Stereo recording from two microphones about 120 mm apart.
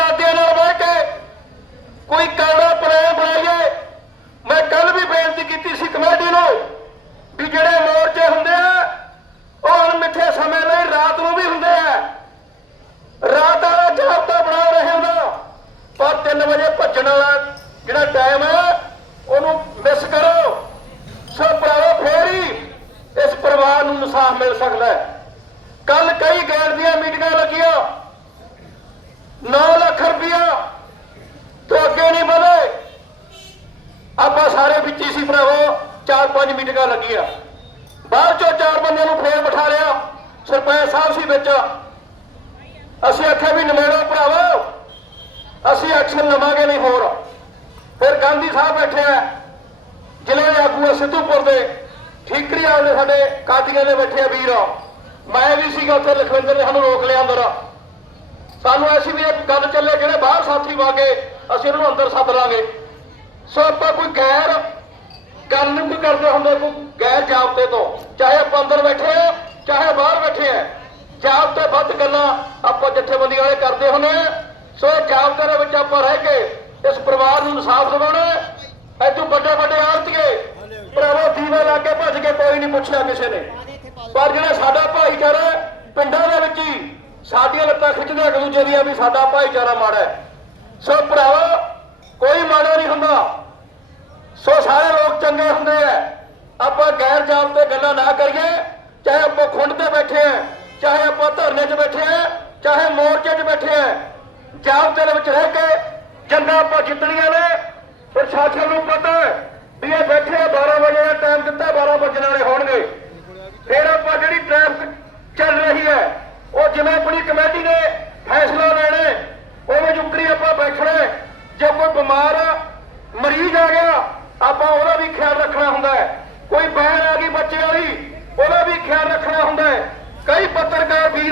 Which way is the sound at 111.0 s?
30° right (ahead or behind).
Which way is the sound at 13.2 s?
40° right (ahead or behind).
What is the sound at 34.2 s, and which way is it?
A man's voice, 45° right (ahead or behind).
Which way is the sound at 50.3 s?
45° right (ahead or behind).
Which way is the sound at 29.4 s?
45° right (ahead or behind).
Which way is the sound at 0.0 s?
40° right (ahead or behind).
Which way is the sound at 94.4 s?
35° right (ahead or behind).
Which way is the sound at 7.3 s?
40° right (ahead or behind).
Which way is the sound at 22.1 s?
45° right (ahead or behind).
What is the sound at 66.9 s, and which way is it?
A man's voice, 45° right (ahead or behind).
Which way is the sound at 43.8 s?
45° right (ahead or behind).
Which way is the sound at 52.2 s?
50° right (ahead or behind).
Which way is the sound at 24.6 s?
45° right (ahead or behind).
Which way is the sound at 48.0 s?
45° right (ahead or behind).